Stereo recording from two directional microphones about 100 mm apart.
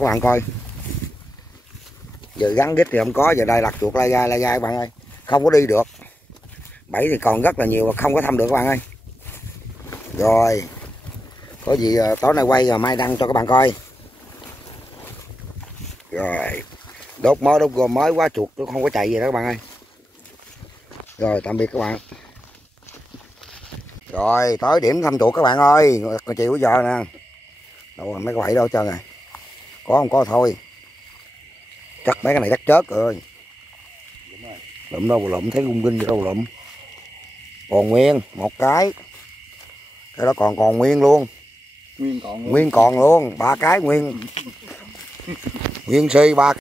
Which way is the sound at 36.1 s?
25° right (ahead or behind).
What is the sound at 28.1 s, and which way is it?
Speech, 20° left (ahead or behind).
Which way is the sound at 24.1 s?
20° left (ahead or behind).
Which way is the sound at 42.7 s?
30° left (ahead or behind).